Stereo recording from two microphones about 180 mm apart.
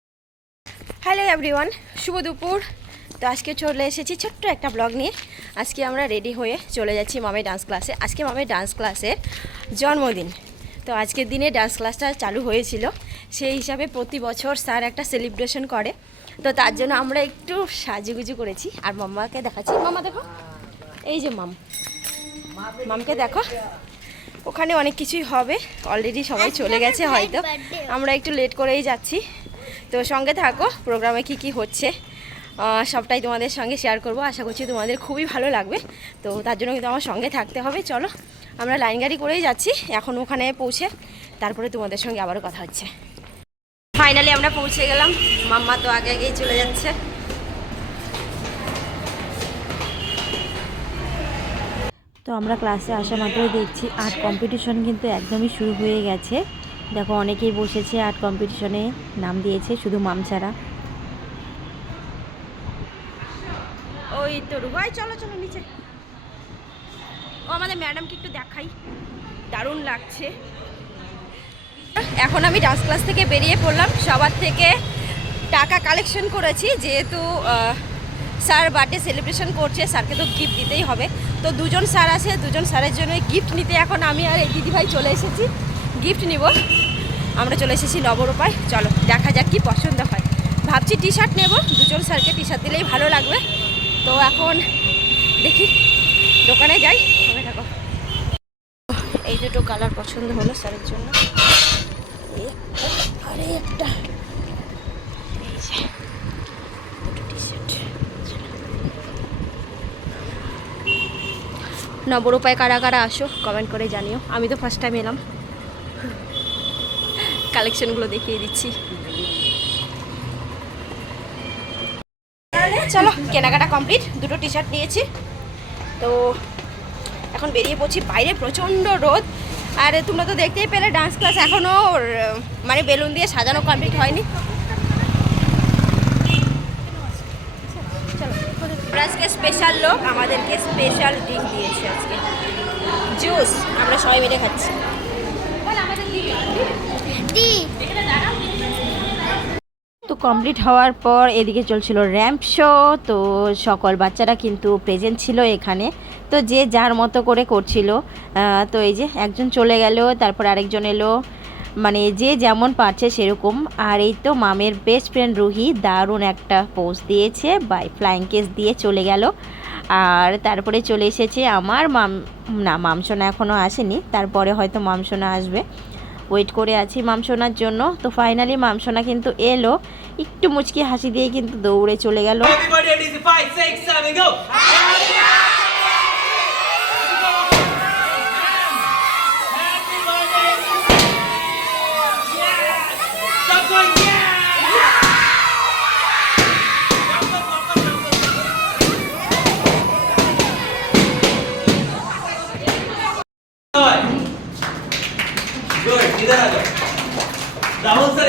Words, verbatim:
Hello everyone, শুভ দুপুর। তো আজকে চলে এসেছি ছোট্ট একটা ব্লগ নিয়ে। আজকে আমরা রেডি হয়ে চলে যাচ্ছি মামের ডান্স ক্লাসে। আজকে মামের ডান্স ক্লাসের জন্মদিন। তো আজকের দিনে ডান্স ক্লাসটা চালু হয়েছিল, সেই হিসাবে প্রতি বছর স্যার একটা সেলিব্রেশন করে। তো তার জন্য আমরা একটু সাজুগুজু করেছি। আর মাম্মাকে দেখাচ্ছি। মামা দেখো, এই যে মাম মামকে দেখো, ওখানে অনেক কিছুই হবে। অলরেডি সবাই চলে গেছে, হয়তো আমরা একটু লেট করেই যাচ্ছি। তো সঙ্গে থাকো, প্রোগ্রামে কি কি হচ্ছে সবটাই তোমাদের সঙ্গে শেয়ার করব। আশা করছি তোমাদের খুবই ভালো লাগবে। তো তার জন্য কিন্তু আমার সঙ্গে থাকতে হবে। চলো, আমরা লাইন গাড়ি করেই যাচ্ছি। এখন ওখানে পৌঁছে তারপরে তোমাদের সঙ্গে আবারও কথা হচ্ছে। ফাইনালি আমরা পৌঁছে গেলাম। মাম্মা তো আগে আগেই চলে যাচ্ছে। তো আমরা ক্লাসে আসা মাত্রই দেখছি আর্ট কম্পিটিশন কিন্তু একদমই শুরু হয়ে গেছে। দেখো, অনেকেই বসেছে আর্ট কম্পিটিশনে নাম দিয়েছে, শুধু মাম ছাড়া। ওই তো ভাই, চলো চলো নিচে। ও আমাদের ম্যাডামকে একটু দেখাই, দারুণ লাগছে। এখন আমি ডান্স ক্লাস থেকে বেরিয়ে পড়লাম। সবার থেকে টাকা কালেকশন করেছি, যেহেতু স্যার বার্থডে সেলিব্রেশন করছে, স্যারকে তো গিফট দিতেই হবে। তো দুজন স্যার আছে, দুজন স্যারের জন্য গিফট নিতে এখন আমি আর এই দিদিভাই চলে এসেছি গিফট নিব। আমরা চলে এসেছি নবরূপায়। চলো দেখা যাক কি পছন্দ হয়। ভাবছি টি শার্ট নেব, দুজন স্যারকে টি শার্ট দিলেই ভালো লাগবে। তো এখন দেখি, দোকানে যাই। সঙ্গে থাকো। এই দুটো কালার পছন্দ হলো স্যারের জন্য। আরে একটা দুটো টি শার্ট। নবরূপায় কারা কারা আসো কমেন্ট করে জানিও। আমি তো ফার্স্ট টাইম এলাম, কালেকশনগুলো দেখিয়ে দিচ্ছি। চলো, কেনাকাটা কমপ্লিট। দুটো টি শার্ট নিয়েছি। তো এখন বেরিয়ে পড়ছি। বাইরে প্রচণ্ড রোদ। আর তোমরা তো দেখতেই পেলে ডান্স ক্লাস এখনও মানে বেলুন দিয়ে সাজানো কমপ্লিট হয়নি। চলো, আজকে স্পেশাল লোক আমাদেরকে স্পেশাল ড্রিঙ্ক দিয়েছে, আজকে জুস। আমরা সবাই মিলে খাচ্ছি। তো কমপ্লিট হওয়ার পর এদিকে চলছিল র্যাম্প শো। তো সকল বাচ্চারা কিন্তু প্রেজেন্ট ছিল এখানে। তো যে যার মতো করে করছিল। তো এই যে একজন চলে গেল, তারপর আরেকজন এলো, মানে যে যেমন পারছে সেরকম। আর এই তো মামের বেস্ট ফ্রেন্ড রুহি দারুণ একটা পোজ দিয়েছে, বাই ফ্লাইং কেস দিয়ে চলে গেল। আর তারপরে চলে এসেছে আমার মাম, না মামসোনা এখনও আসেনি, তারপরে হয়তো মামসোনা আসবে। ওয়েট করে আছি মামসোনার জন্য। তো ফাইনালি মামসোনা কিন্তু এলো, একটু মুচকি হাসি দিয়ে কিন্তু দৌড়ে চলে গেল। राहुल सर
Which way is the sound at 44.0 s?
5° left (ahead or behind).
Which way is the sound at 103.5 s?
25° right (ahead or behind).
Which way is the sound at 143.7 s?
35° left (ahead or behind).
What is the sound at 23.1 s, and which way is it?
Speech, 15° right (ahead or behind).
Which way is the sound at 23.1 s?
5° right (ahead or behind).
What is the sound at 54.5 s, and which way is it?
Speech, 10° right (ahead or behind).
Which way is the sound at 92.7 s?
5° right (ahead or behind).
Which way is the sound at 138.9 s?
10° left (ahead or behind).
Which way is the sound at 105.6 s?
Centre (ahead or behind).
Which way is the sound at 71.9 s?
Centre (ahead or behind).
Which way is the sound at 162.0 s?
10° right (ahead or behind).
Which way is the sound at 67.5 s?
5° left (ahead or behind).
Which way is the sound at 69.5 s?
5° left (ahead or behind).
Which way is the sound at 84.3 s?
25° right (ahead or behind).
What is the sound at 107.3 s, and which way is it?
Vehicle, 10° left (ahead or behind).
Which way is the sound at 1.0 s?
5° left (ahead or behind).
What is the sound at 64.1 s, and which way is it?
Speech, 10° left (ahead or behind).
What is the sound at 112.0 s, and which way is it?
Speech, 10° right (ahead or behind).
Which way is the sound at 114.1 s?
25° left (ahead or behind).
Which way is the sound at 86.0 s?
5° right (ahead or behind).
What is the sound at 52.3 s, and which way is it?
Speech, 10° right (ahead or behind).